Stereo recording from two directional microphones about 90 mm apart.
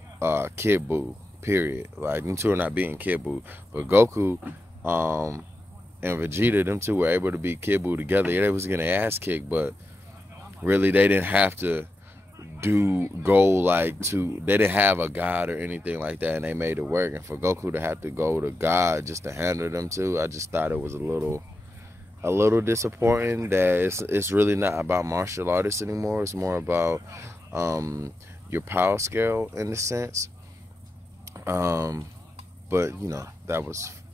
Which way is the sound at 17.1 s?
25° right (ahead or behind).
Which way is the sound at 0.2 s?
25° right (ahead or behind).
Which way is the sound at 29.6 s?
35° right (ahead or behind).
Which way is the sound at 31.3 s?
30° right (ahead or behind).